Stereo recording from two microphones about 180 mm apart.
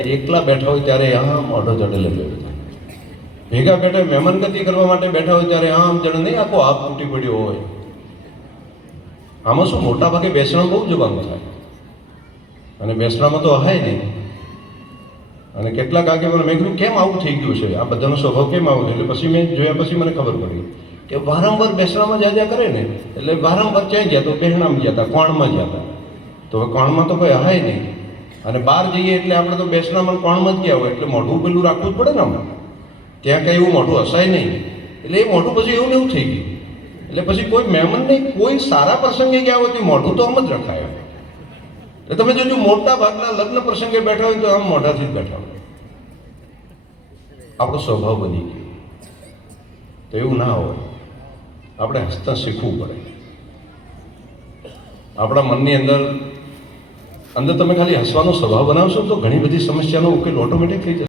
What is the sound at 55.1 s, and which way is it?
A man's voice, 35° left (ahead or behind).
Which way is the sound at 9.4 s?
35° left (ahead or behind).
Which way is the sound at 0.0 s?
35° left (ahead or behind).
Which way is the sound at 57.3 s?
35° left (ahead or behind).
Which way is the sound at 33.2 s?
35° left (ahead or behind).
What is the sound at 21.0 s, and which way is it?
A man's voice, 35° left (ahead or behind).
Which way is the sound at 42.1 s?
35° left (ahead or behind).